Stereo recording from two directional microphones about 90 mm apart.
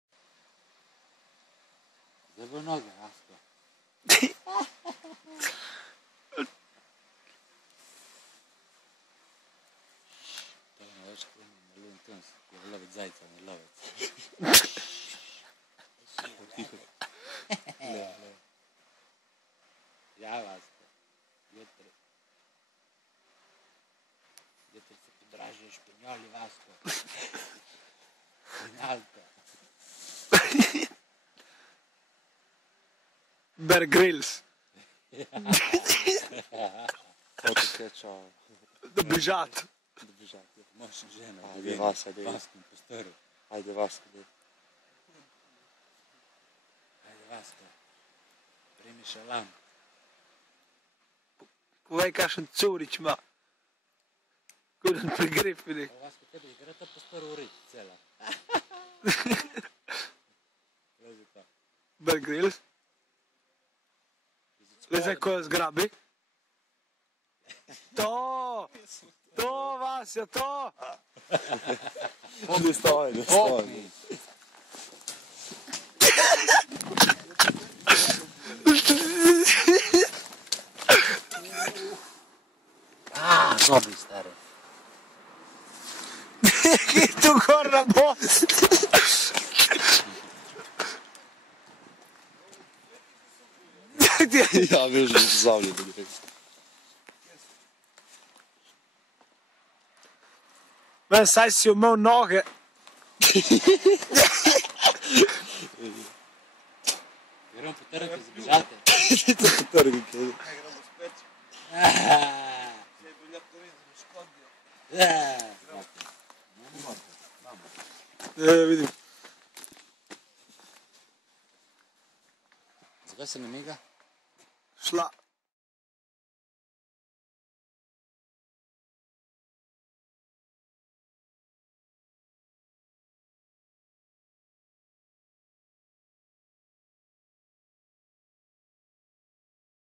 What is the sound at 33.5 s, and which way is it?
A man's voice, centre (ahead or behind).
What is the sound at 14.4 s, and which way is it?
Sneeze, centre (ahead or behind).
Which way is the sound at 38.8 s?
Centre (ahead or behind).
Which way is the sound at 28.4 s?
Centre (ahead or behind).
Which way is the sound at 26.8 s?
Centre (ahead or behind).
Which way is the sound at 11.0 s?
90° left.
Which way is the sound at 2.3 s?
60° left (ahead or behind).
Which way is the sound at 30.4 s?
Centre (ahead or behind).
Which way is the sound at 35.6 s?
Centre (ahead or behind).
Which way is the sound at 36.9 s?
Centre (ahead or behind).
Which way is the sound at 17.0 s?
Centre (ahead or behind).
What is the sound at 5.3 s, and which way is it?
Wheeze, centre (ahead or behind).